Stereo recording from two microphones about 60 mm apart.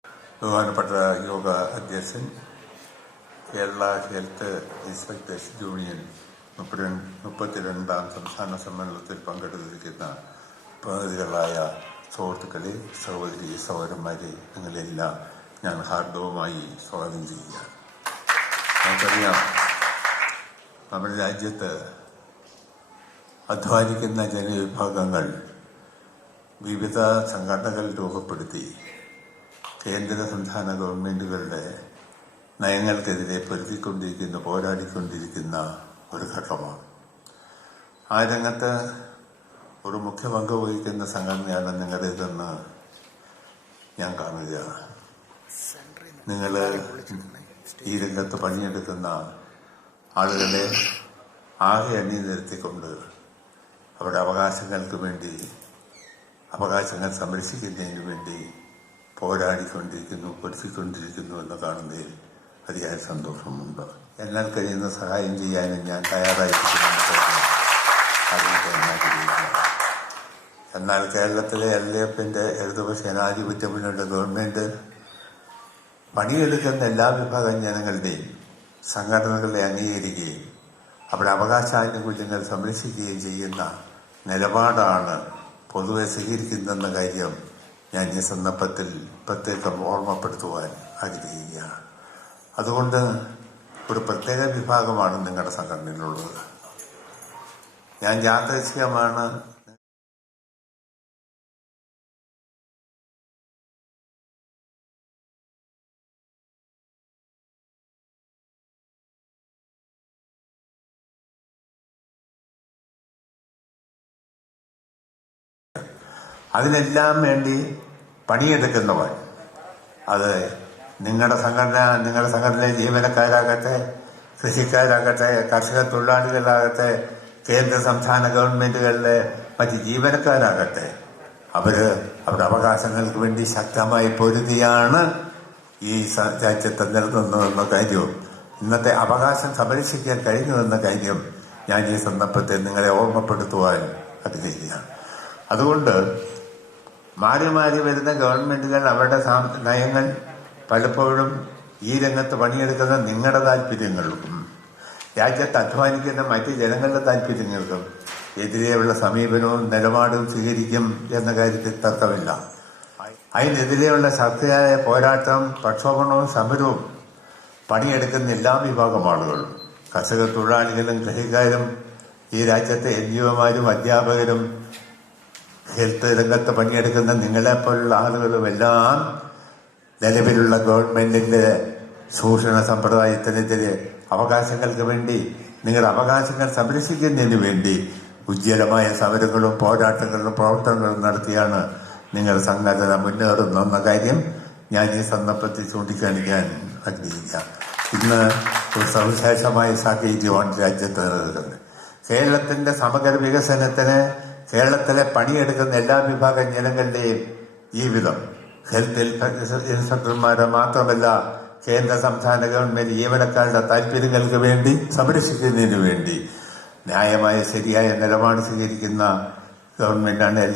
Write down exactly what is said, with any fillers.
ബഹുമാനപ്പെട്ട യോഗ അധ്യക്ഷൻ, Kerala health inspectors union മുപ്പത്തി മുപ്പത്തിരണ്ടാം സംസ്ഥാന സമ്മേളനത്തിൽ പങ്കെടുത്തിരിക്കുന്ന പ്രതിനിധികളായ സുഹൃത്തുക്കളെ, സഹോദരി സഹോദരന്മാരെ, നിങ്ങളെല്ലാം ഞാൻ ഹാർദവമായി സ്വാഗതം ചെയ്യുകയാണ്. നമുക്കറിയാം, നമ്മുടെ രാജ്യത്ത് അധ്വാനിക്കുന്ന ജനവിഭാഗങ്ങൾ വിവിധ സംഘടനകൾ രൂപപ്പെടുത്തി കേന്ദ്ര സംസ്ഥാന ഗവൺമെന്റുകളുടെ നയങ്ങൾക്കെതിരെ പൊരുതിക്കൊണ്ടിരിക്കുന്ന പോരാടിക്കൊണ്ടിരിക്കുന്ന ഒരു ഘട്ടമാണ്. ആ രംഗത്ത് ഒരു മുഖ്യ പങ്ക് വഹിക്കുന്ന സംഘടനയാണ് നിങ്ങളുടേതെന്ന് ഞാൻ കാണുകയാണ്. നിങ്ങൾ ഈ രംഗത്ത് പണിയെടുക്കുന്ന ആളുകളെ ആകെ അണിനിരത്തിക്കൊണ്ട് അവരുടെ അവകാശങ്ങൾക്ക് വേണ്ടി, അവകാശങ്ങൾ സംരക്ഷിക്കുന്നതിന് വേണ്ടി പോരാടിക്കൊണ്ടിരിക്കുന്നു, പൊരുത്തിക്കൊണ്ടിരിക്കുന്നു എന്ന് കാണുന്നതിൽ അതിയായ സന്തോഷമുണ്ട്. എന്നാൽ കഴിയുന്ന സഹായം ചെയ്യാനും ഞാൻ തയ്യാറായിരിക്കുന്നു. എന്നാൽ കേരളത്തിലെ എൽ ഡി എഫിന്റെ ഇടതുപക്ഷ ജനാധിപത്യ മുന്നണിയുടെ ഗവൺമെന്റ് പണിയെടുക്കുന്ന എല്ലാ വിഭാഗം ജനങ്ങളുടെയും സംഘടനകളെ അംഗീകരിക്കുകയും അവരുടെ അവകാശാനുകൂല്യങ്ങൾ സംരക്ഷിക്കുകയും ചെയ്യുന്ന നിലപാടാണ് പൊതുവെ സ്വീകരിക്കുന്നതെന്ന കാര്യം ഞാൻ ഈ സന്ദർഭത്തിൽ പ്രത്യേകം ഓർമ്മപ്പെടുത്തുവാൻ ആഗ്രഹിക്കുകയാണ്. അതുകൊണ്ട് ഒരു പ്രത്യേക വിഭാഗമാണ് നിങ്ങളുടെ സംഘടനയിലുള്ളത്. ഞാൻ യാദൃച്ഛികമാണ് അതിനെല്ലാം വേണ്ടി പണിയെടുക്കുന്നവർ, അത് നിങ്ങളുടെ സംഘടന നിങ്ങളുടെ സംഘടനയിലെ ജീവനക്കാരാകട്ടെ, കൃഷിക്കാരാകട്ടെ, കർഷക തൊഴിലാളികളാകട്ടെ, കേന്ദ്ര സംസ്ഥാന ഗവൺമെന്റുകളിലെ മറ്റ് ജീവനക്കാരാകട്ടെ, അവര് അവരുടെ അവകാശങ്ങൾക്ക് വേണ്ടി ശക്തമായി പൊരുതിയാണ് ഈ രാജ്യത്ത് നിലനിന്നതെന്ന കാര്യവും ഇന്നത്തെ അവകാശം സംരക്ഷിക്കാൻ കഴിഞ്ഞുവെന്ന കാര്യം ഞാൻ ഈ സന്ദർഭത്തെ നിങ്ങളെ ഓർമ്മപ്പെടുത്തുവാൻ ആഗ്രഹിക്കുകയാണ്. അതുകൊണ്ട് മാറി മാറി വരുന്ന ഗവൺമെന്റുകൾ അവരുടെ നയങ്ങൾ പലപ്പോഴും ഈ രംഗത്ത് പണിയെടുക്കുന്ന നിങ്ങളുടെ താല്പര്യങ്ങൾക്കും രാജ്യത്ത് അധ്വാനിക്കുന്ന മറ്റ് ജനങ്ങളുടെ താല്പര്യങ്ങൾക്കും എതിരെയുള്ള സമീപനവും നിലപാടും സ്വീകരിക്കും എന്ന കാര്യത്തിൽ തർക്കമില്ല. അതിനെതിരെയുള്ള ശക്തിയായ പോരാട്ടം, പ്രക്ഷോഭണവും സമരവും പണിയെടുക്കുന്ന എല്ലാ വിഭാഗം ആളുകളും, കർഷക തൊഴിലാളികളും കൃഷിക്കാരും, ഈ രാജ്യത്തെ എൻ ജി ഒമാരും അധ്യാപകരും, ഹെൽത്ത് രംഗത്ത് പണിയെടുക്കുന്ന നിങ്ങളെപ്പോലുള്ള ആളുകളുമെല്ലാം നിലവിലുള്ള ഗവൺമെന്റിന്റെ ചൂഷണ സമ്പ്രദായത്തിനെതിരെ അവകാശങ്ങൾക്ക് വേണ്ടി, നിങ്ങളുടെ അവകാശങ്ങൾ സംരക്ഷിക്കുന്നതിന് വേണ്ടി ഉജ്ജ്വലമായ സമരങ്ങളും പോരാട്ടങ്ങളും പ്രവർത്തനങ്ങളും നടത്തിയാണ് നിങ്ങളുടെ സംഘടന മുന്നേറുന്ന കാര്യം ഞാൻ ഈ സന്ദർഭത്തിൽ ചൂണ്ടിക്കാണിക്കാൻ ആഗ്രഹിക്കാം. ഇന്ന് ഒരു സവിശേഷമായ സാഹചര്യമാണ് രാജ്യത്ത് നിലനിൽക്കുന്നത്. കേരളത്തിന്റെ സമഗ്ര വികസനത്തിന് കേരളത്തിലെ പണിയെടുക്കുന്ന എല്ലാ വിഭാഗം ജനങ്ങളുടെയും ജീവിതം, ഹെൽത്ത് ഇൻസ്പെക്ടർമാരെ മാത്രമല്ല കേന്ദ്ര സംസ്ഥാന ഗവൺമെന്റ് ജീവനക്കാരുടെ താല്പര്യങ്ങൾക്ക് വേണ്ടി സംരക്ഷിക്കുന്നതിന് വേണ്ടി ന്യായമായ ശരിയായ നിലപാട് സ്വീകരിക്കുന്ന ഗവൺമെന്റാണ്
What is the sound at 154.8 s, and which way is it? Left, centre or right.
Speech, left.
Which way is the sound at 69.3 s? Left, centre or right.
Right.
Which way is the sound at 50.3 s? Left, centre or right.
Centre.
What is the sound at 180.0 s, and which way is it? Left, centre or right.
A man's voice, left.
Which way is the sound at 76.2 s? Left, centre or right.
Left.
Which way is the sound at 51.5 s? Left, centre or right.
Left.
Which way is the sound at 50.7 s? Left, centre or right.
Left.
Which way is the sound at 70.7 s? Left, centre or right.
Left.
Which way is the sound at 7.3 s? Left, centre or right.
Left.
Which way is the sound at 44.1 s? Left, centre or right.
Left.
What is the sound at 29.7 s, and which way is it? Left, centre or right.
A man's voice, left.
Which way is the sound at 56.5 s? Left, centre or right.
Left.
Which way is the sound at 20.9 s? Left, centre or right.
Left.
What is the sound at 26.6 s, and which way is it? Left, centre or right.
A man's voice, left.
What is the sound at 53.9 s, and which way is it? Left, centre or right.
A man's voice, left.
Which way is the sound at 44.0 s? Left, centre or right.
Left.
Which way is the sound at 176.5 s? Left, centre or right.
Left.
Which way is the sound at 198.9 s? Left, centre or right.
Left.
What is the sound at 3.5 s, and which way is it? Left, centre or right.
A man's voice, left.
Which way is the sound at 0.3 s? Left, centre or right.
Left.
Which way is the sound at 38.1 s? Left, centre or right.
Left.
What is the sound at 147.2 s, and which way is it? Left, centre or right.
A man's voice, left.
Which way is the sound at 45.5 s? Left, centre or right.
Left.